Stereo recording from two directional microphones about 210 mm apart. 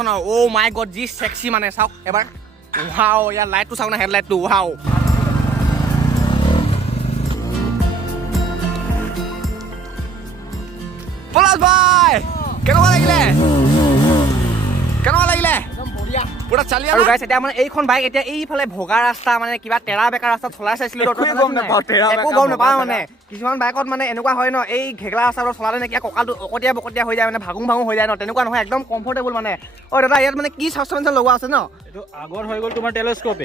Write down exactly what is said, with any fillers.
Oh my god, this sexy মানে চাওক এবাৰ wow ইয়াৰ লাইটটো চাওক না হেডলাইটটো wow পলাশ ভাই কেনেকুৱা লাগিলে কেনেকুৱা লাগিলে একদম বঢ়িয়া পুৰা চালি আৰু গাইছ এতিয়া মানে এইখন বাইক এতিয়া এইফালে ভগা ৰাস্তা মানে কিবা তেৰা বেকা ৰাস্তা চলাই চাইছিলো তো গম নাপাও তেৰা বেকা একো গম নাপাও মানে কিছুমান বাইকত মানে এনেকুৱা হয় ন এই ঘেগলা ৰাস্তাটো চলালে নে কিয়া ককালটো অকটিয়া বকটিয়া হৈ যায় মানে ভাগুং ভাগুং হৈ যায় ন তেনেকুৱা নহয় একদম কমফৰ্টেবল মানে ও দাদা ইয়াত মানে কি সাসপেনশন লগোৱা আছে ন এটো আগৰ হৈ গল তোমাৰ টেলিস্কোপ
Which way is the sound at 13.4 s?
20° left (ahead or behind).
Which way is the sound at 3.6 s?
Centre (ahead or behind).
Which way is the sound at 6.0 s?
20° left (ahead or behind).